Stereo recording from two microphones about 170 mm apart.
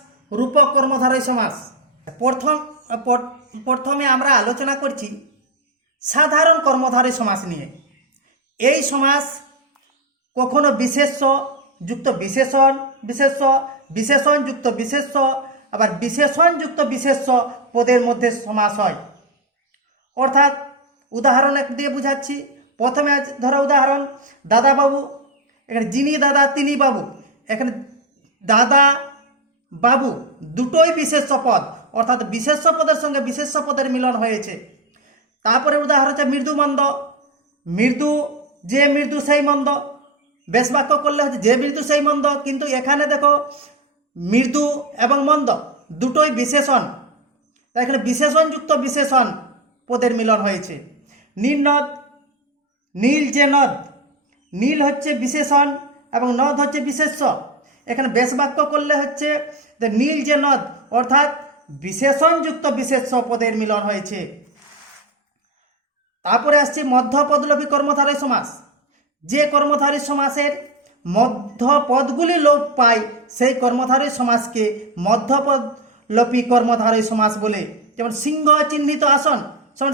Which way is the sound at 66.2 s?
45° right (ahead or behind).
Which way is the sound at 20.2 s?
50° right (ahead or behind).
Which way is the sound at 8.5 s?
55° right (ahead or behind).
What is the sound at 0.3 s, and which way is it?
A woman's voice, 55° right (ahead or behind).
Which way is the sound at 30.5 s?
50° right (ahead or behind).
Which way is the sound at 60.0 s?
50° right (ahead or behind).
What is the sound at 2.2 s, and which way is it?
A woman's voice, 45° right (ahead or behind).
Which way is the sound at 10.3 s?
55° right (ahead or behind).